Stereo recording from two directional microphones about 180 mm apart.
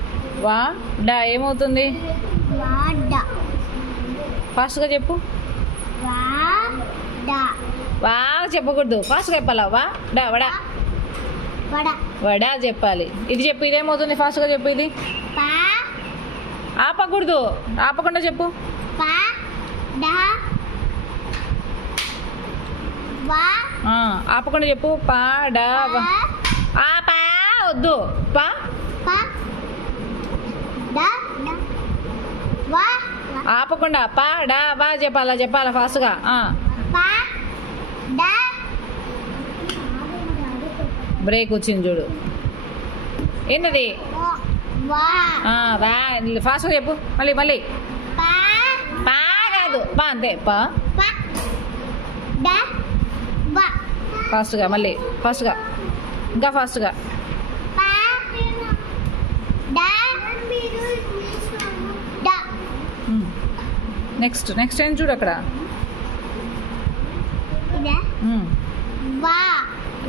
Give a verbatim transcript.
వా డా ఏమవుతుంది? ఫాస్ట్గా చెప్పు. వా చెప్పకూడదు, ఫాస్ట్గా చెప్పాలా? వా డా వడా వడా చెప్పాలి. ఇది చెప్పు, ఇదేమవుతుంది? ఫాస్ట్గా చెప్పు. ఇది ఆపకూడదు, ఆపకుండా చెప్పు. ఆపకుండా చెప్పు. పా డా పా వద్దు. పా ఆపకుండా పా డా వా చెప్పాలా? చెప్పాలా ఫాస్ట్గా? బ్రేక్ వచ్చింది చూడు. ఏంటది? ఫాస్ట్గా చెప్పు. మళ్ళీ మళ్ళీ పా కాదు, పా అంతే. పా ఫాస్ట్గా, మళ్ళీ ఫాస్ట్గా, ఇంకా ఫాస్ట్గా. నెక్స్ట్ నెక్స్ట్ ఏం చూడు అక్కడ.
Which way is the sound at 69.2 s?
25° left (ahead or behind).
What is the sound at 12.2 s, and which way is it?
A woman's voice, 40° left (ahead or behind).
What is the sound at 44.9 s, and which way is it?
A child's voice, 25° left (ahead or behind).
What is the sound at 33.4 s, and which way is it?
A woman's voice, 35° left (ahead or behind).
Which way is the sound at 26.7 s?
30° left (ahead or behind).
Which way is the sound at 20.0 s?
20° left (ahead or behind).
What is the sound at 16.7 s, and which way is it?
A woman's voice, 30° left (ahead or behind).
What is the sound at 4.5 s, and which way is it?
A woman's voice, 25° left (ahead or behind).